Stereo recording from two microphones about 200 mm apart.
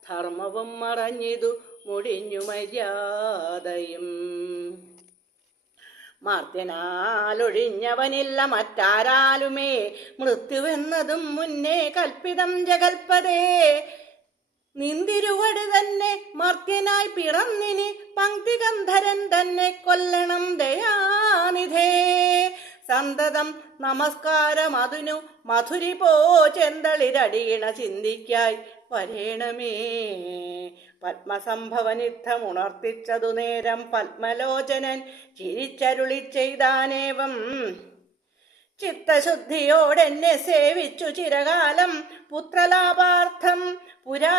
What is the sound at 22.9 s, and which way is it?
Music, 15° left (ahead or behind).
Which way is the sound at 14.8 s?
20° left (ahead or behind).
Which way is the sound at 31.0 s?
5° left (ahead or behind).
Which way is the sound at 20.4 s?
20° left (ahead or behind).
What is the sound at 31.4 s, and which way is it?
Music, 5° left (ahead or behind).